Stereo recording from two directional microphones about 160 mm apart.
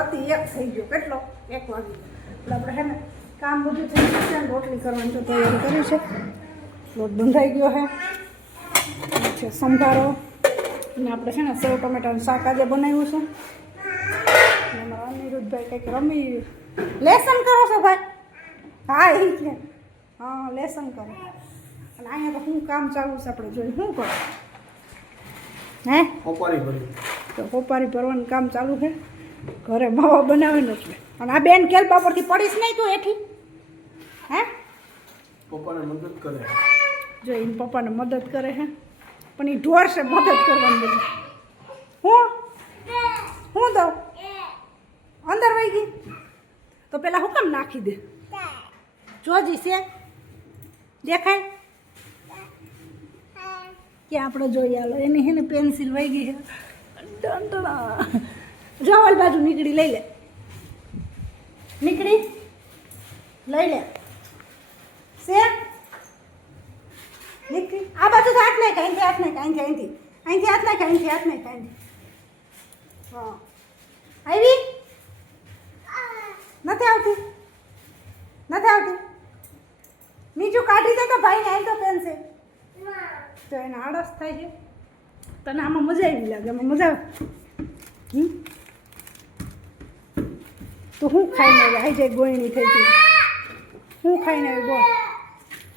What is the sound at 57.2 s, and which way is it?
Speech, 20° right (ahead or behind).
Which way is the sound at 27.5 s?
5° right (ahead or behind).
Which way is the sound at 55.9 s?
10° right (ahead or behind).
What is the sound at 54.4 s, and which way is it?
A woman's voice, 30° left (ahead or behind).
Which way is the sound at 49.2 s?
40° right (ahead or behind).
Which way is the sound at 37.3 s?
10° right (ahead or behind).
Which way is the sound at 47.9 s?
15° right (ahead or behind).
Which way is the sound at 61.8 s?
5° left (ahead or behind).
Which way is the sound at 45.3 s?
10° right (ahead or behind).